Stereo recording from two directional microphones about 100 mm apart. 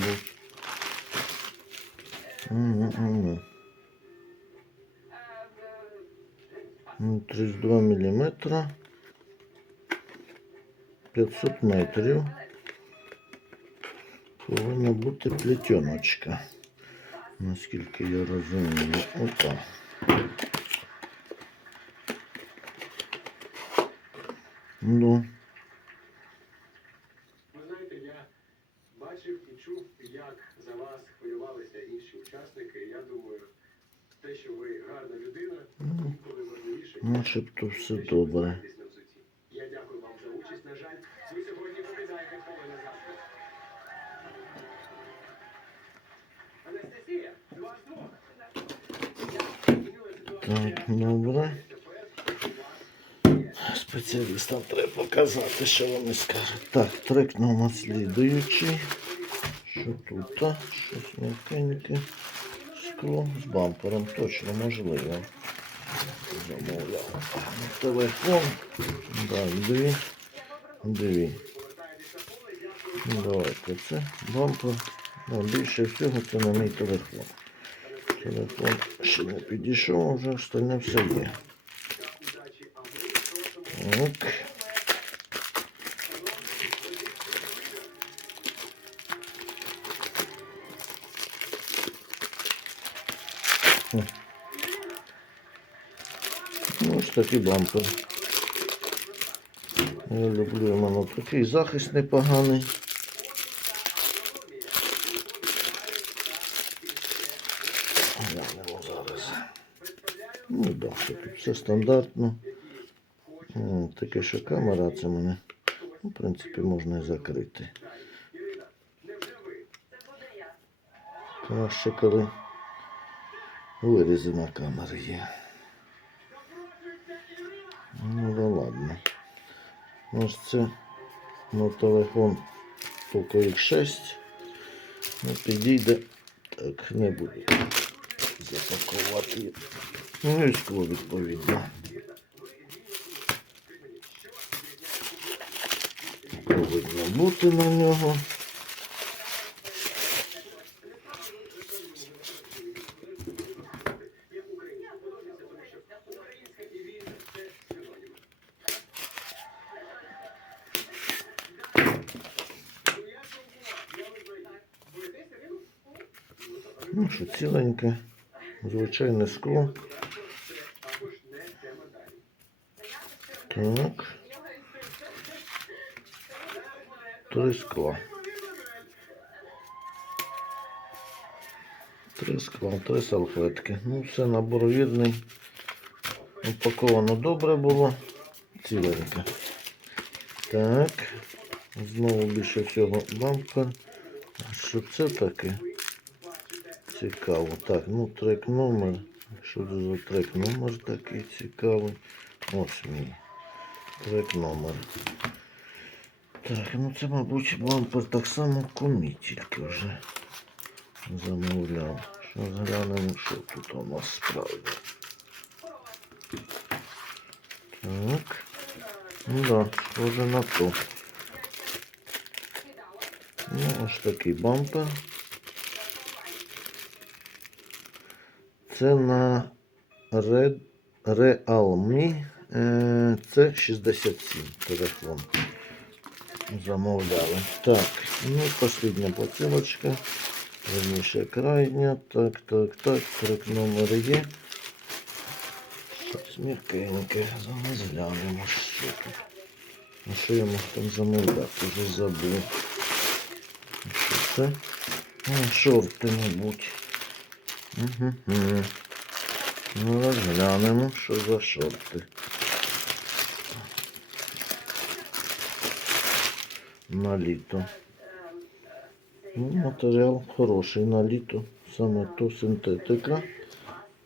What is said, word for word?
тридцять два міліметри. п'ятсот метрів. Повинна бути плетеночка. Наскільки я розумію. Опа. Ну. Ви знаєте, я бачив і чув, як за вас хвилювалися інші учасники. Я думаю, те, що ви гарна людина, ніколи важливіше. Начебто все добре. Я дякую вам за участь. На жаль, ви сьогодні покидаєте поле назавжди. Анастасія, два з двох. Так, добре. Спеціалістам треба показати, що вони скажуть. Так, трек номер слідуючий. Що тут? Щось м'якеньке. Скло з бампером. Точно, можливо. Замовляв. Телефон. Так, дві. Дві. Давайте це. Бампер. Ну, більше всього це на мій телефон. Телефон ще не підійшов, вже остальне все є. Так. Ну, ось такий бампер. Я люблю, у мене такий захист непоганий. Глянемо зараз. Ну так, да, тут все стандартно. О, таке, що камера, це мене, ну, в принципі, можна і закрити. Краще, коли вирізи на камері є. Ну да ладно. Ось це на телефон Poco ікс шість. Ну, підійде. Так, не буду запакувати. Ну і скло відповідно. Повинно бути на нього. Ну що, ціленьке, звичайне скло. Так. Три скла. Три скла, три салфетки. Ну, все, набор вірний. Упаковано добре було. Ціленьке. Так. Знову більше всього бампер. А що це таке? Цікаво. Так, ну трек номер. Що це за трек номер такий цікавий? Ось мій. Трек номер. Так, ну це, мабуть, бампер так само комі, тільки вже замовляв. Що зглянемо, що тут у нас справді. Так. Ну да, схоже на то. Ну, ось такий бампер. Це на Realme Це шістдесят сім телефон. Замовляли. Так, ну і остання посилочка. Верніше крайня. Так, так, так. Трек номер є. Щось м'якеньке. Зараз глянемо, що тут. А що я мог там замовляти? Вже забув. Що це? А, шорти, мабуть. Угу. Ну, розглянемо, що за шорти. На літо. Ну, матеріал хороший на літо. Саме то синтетика.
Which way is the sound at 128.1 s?
50° left (ahead or behind).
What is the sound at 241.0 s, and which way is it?
Speech, 25° left (ahead or behind).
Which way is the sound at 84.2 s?
35° left (ahead or behind).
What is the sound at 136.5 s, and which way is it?
Speech, 75° left (ahead or behind).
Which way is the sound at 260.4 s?
25° left (ahead or behind).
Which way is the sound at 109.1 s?
55° left (ahead or behind).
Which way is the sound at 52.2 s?
15° left (ahead or behind).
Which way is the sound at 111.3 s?
40° left (ahead or behind).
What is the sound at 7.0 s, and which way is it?
Speech, 25° left (ahead or behind).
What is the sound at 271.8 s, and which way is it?
Speech, 65° left (ahead or behind).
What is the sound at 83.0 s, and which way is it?
Crumpling, 20° left (ahead or behind).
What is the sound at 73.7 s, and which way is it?
Speech, 40° left (ahead or behind).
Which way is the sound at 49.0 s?
10° left (ahead or behind).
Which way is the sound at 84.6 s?
25° left (ahead or behind).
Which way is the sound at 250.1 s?
40° left (ahead or behind).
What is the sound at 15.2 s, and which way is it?
Speech, 35° left (ahead or behind).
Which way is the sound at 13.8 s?
15° left (ahead or behind).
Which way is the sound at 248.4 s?
60° left (ahead or behind).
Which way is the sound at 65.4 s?
30° left (ahead or behind).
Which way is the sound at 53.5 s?
70° left (ahead or behind).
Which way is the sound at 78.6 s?
30° left (ahead or behind).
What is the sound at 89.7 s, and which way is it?
Typewriter, 45° left (ahead or behind).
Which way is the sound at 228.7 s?
25° left (ahead or behind).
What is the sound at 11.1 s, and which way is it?
Speech, 25° left (ahead or behind).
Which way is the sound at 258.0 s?
15° left (ahead or behind).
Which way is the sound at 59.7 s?
40° left (ahead or behind).